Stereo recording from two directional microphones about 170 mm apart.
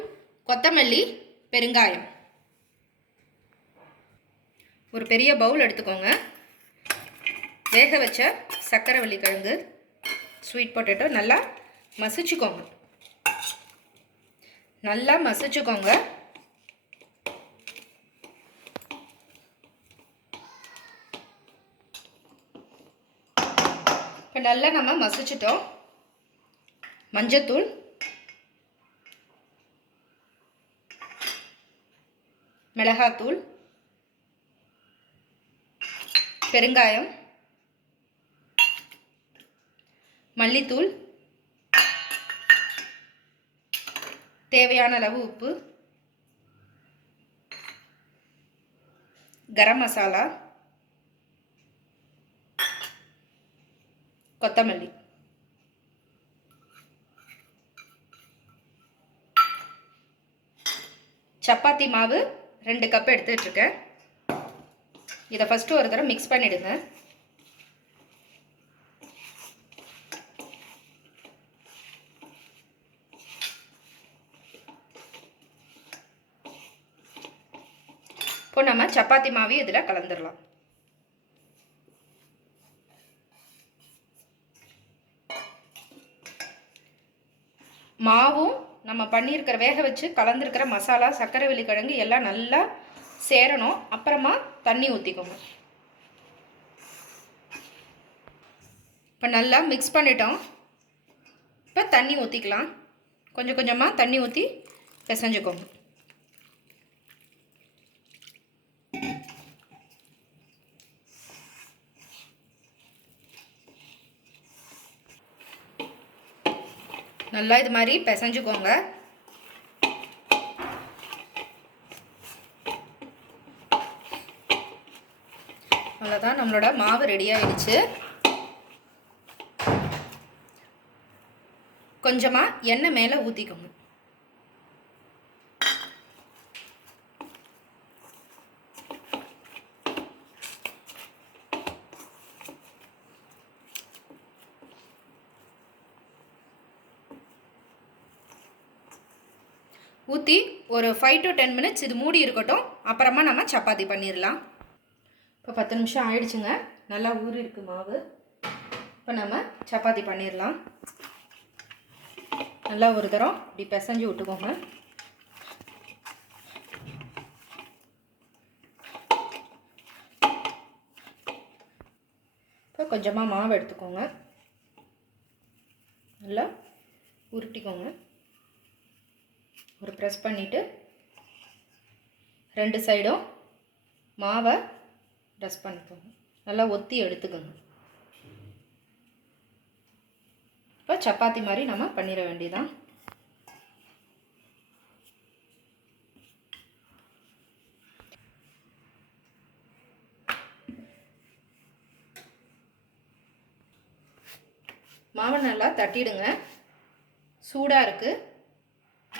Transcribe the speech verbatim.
கொத்தமல்லி, பெருங்காயம். ஒரு பெரிய பவுல் எடுத்துக்கோங்க. வேக வச்ச சக்கரவள்ளி கிழங்கு, ஸ்வீட் பொட்டேட்டோ நல்லா மசிச்சுக்கோங்க. நல்லா மசிச்சுக்கோங்க. இப்போ நல்லா நம்ம மசிச்சிட்டோம். மஞ்சத்தூள், மிளகாத்தூள், பெருங்காயம், மல்லித்தூள், தேவையான அளவு உப்பு, கரம் மசாலா, கொத்தமல்லி. சப்பாத்தி மாவு ரெண்டு கப் எடுத்துட்டு இருக்கேன். இதை ஃபஸ்ட்டு ஒரு தடவை மிக்ஸ் பண்ணிடுங்க. இப்போ நம்ம சப்பாத்தி மாவு இதில் கலந்துடலாம். மாவும் நம்ம பண்ணியிருக்கிற வேக வச்சு கலந்துருக்கிற மசாலா, சக்கரவள்ளி கிழங்கு எல்லாம் நல்லா சேரணும். அப்புறமா தண்ணி ஊற்றிக்கோங்க. இப்போ நல்லா மிக்ஸ் பண்ணிட்டோம். இப்போ தண்ணி ஊற்றிக்கலாம். கொஞ்சம் கொஞ்சமாக தண்ணி ஊற்றி பிசைஞ்சுக்கோங்க. நல்லா இது மாதிரி பிசைஞ்சுக்கோங்க. அவ்வளோதான், நம்மளோட மாவு ரெடி ஆயிடுச்சு. கொஞ்சமாக எண்ணெய் மேலே ஊற்றிக்கோங்க. ஊற்றி ஒரு ஃபைவ் டு டென் மினிட்ஸ் இது மூடி இருக்கட்டும். அப்புறமா நம்ம சப்பாத்தி பண்ணிடலாம். இப்போ பத்து நிமிஷம் ஆயிடுச்சுங்க. நல்லா ஊறி இருக்கு மாவு. இப்போ நம்ம சப்பாத்தி பண்ணிடலாம். நல்லா ஒரு தரம் இப்படி பிசைஞ்சு விட்டுக்கோங்க. இப்போ கொஞ்சமாக மாவு எடுத்துக்கோங்க. நல்லா உருட்டிக்கோங்க. ஒரு ப்ரெஸ் பண்ணிவிட்டு ரெண்டு சைடும் மாவை ப்ரெஸ் பண்ணிக்கோங்க. நல்லா ஒத்தி எடுத்துக்கோங்க. இப்போ சப்பாத்தி மாதிரி நம்ம பண்ணிட வேண்டியதான். மாவை நல்லா தட்டிடுங்க. சூடாக இருக்குது.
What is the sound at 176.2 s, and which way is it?
Speech, 40° right (ahead or behind).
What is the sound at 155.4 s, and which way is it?
A woman's voice, 45° right (ahead or behind).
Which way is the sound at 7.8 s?
75° left (ahead or behind).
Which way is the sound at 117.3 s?
75° left (ahead or behind).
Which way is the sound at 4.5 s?
90° left.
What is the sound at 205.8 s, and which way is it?
A woman's voice, 50° right (ahead or behind).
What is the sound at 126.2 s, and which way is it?
A woman's voice, 70° left (ahead or behind).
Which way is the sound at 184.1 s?
35° right (ahead or behind).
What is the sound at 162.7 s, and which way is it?
Speech, 35° right (ahead or behind).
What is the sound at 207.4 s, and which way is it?
A woman's voice, 50° right (ahead or behind).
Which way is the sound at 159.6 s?
45° right (ahead or behind).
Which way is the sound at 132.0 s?
65° left (ahead or behind).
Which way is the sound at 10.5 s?
85° left.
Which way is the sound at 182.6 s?
35° right (ahead or behind).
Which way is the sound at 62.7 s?
75° left (ahead or behind).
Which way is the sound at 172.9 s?
40° right (ahead or behind).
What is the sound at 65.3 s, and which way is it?
Speech, 65° left (ahead or behind).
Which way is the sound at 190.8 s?
35° right (ahead or behind).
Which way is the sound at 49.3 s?
70° left (ahead or behind).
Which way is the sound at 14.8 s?
75° left (ahead or behind).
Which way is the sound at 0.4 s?
60° left (ahead or behind).